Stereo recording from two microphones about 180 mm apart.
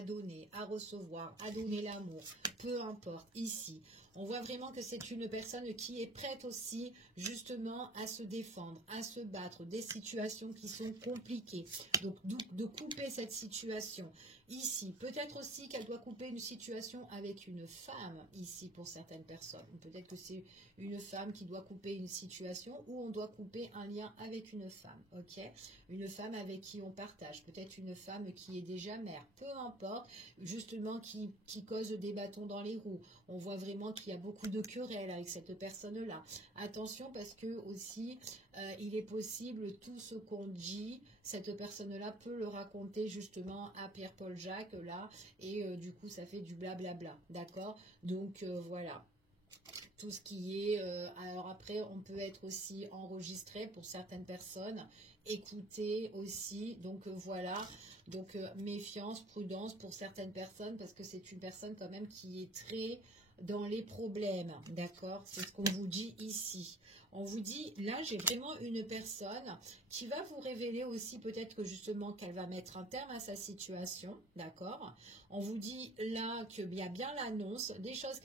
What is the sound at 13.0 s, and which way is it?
Speech, 40° right (ahead or behind).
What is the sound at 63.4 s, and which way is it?
Speech, 40° right (ahead or behind).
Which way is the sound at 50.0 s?
40° right (ahead or behind).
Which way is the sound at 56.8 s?
40° right (ahead or behind).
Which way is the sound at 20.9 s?
40° right (ahead or behind).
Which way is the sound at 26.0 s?
40° right (ahead or behind).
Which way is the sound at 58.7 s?
40° right (ahead or behind).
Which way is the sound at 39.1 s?
40° right (ahead or behind).